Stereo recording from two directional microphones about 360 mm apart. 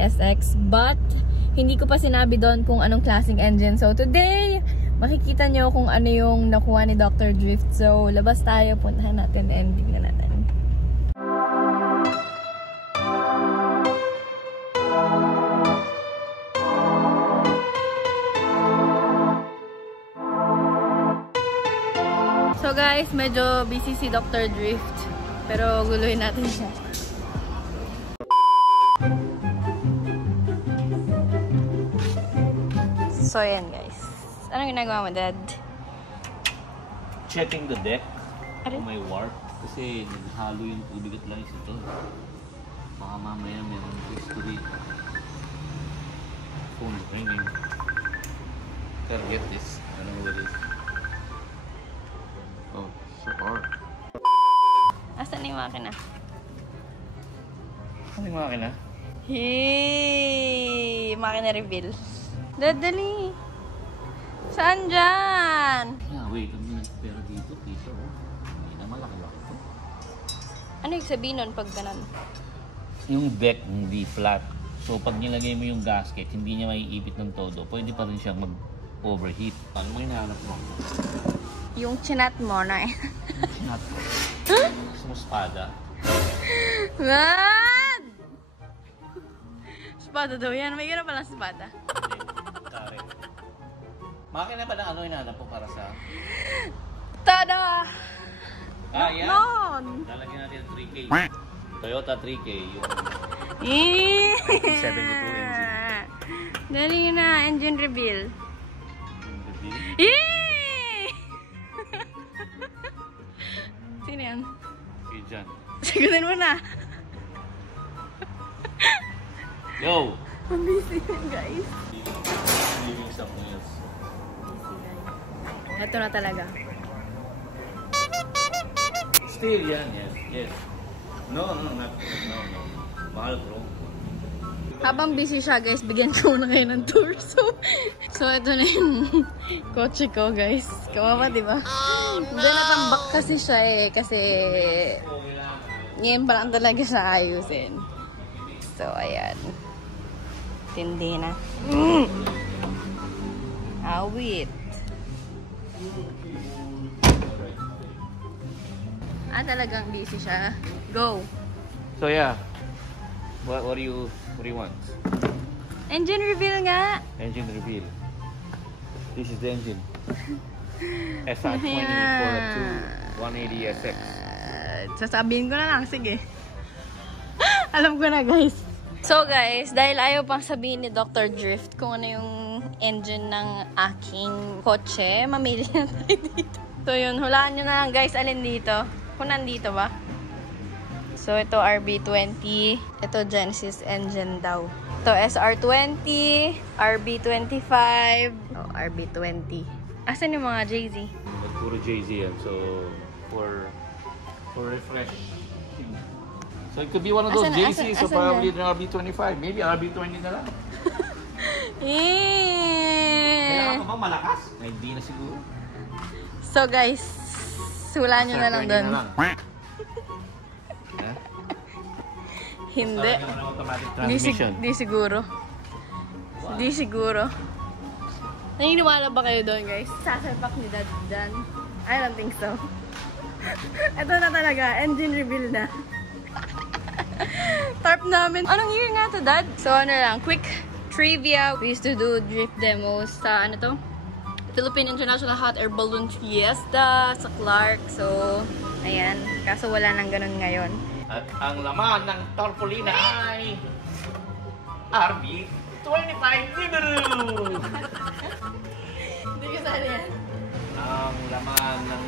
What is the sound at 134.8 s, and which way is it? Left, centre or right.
A woman's voice, centre.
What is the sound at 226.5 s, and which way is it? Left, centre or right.
A woman's voice, centre.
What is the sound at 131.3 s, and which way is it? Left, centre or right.
A woman's voice, centre.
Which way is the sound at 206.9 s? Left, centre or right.
Centre.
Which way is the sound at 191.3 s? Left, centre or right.
Centre.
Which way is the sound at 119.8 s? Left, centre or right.
Centre.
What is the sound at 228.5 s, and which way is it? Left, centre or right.
A woman's voice, centre.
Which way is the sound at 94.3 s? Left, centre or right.
Centre.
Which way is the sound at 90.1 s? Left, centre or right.
Centre.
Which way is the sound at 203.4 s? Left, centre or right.
Right.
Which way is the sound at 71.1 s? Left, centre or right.
Centre.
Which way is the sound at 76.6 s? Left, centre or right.
Right.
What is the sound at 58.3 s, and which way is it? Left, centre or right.
Speech, centre.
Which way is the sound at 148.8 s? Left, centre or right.
Centre.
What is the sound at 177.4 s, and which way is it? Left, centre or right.
A woman's voice, centre.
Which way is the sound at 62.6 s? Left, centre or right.
Centre.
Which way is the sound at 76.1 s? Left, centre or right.
Right.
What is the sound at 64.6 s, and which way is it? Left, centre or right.
A woman's voice, centre.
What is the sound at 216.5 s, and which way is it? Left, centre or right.
A woman's voice, centre.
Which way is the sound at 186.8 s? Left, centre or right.
Centre.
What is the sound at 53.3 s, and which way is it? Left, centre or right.
Telephone dialing, centre.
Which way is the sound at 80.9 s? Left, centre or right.
Centre.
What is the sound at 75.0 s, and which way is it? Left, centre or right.
Speech, right.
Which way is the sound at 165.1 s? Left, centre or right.
Centre.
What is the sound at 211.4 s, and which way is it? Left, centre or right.
Baby cry, centre.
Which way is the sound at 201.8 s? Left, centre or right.
Right.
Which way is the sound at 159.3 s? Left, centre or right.
Centre.